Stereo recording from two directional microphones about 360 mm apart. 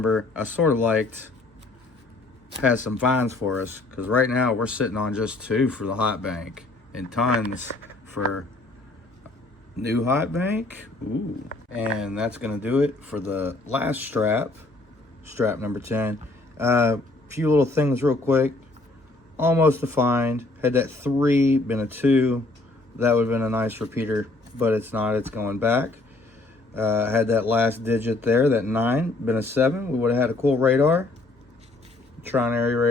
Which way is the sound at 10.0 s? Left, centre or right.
Centre.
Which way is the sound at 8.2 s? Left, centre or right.
Left.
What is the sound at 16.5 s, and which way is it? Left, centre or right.
Speech, centre.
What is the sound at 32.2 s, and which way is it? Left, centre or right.
Speech, centre.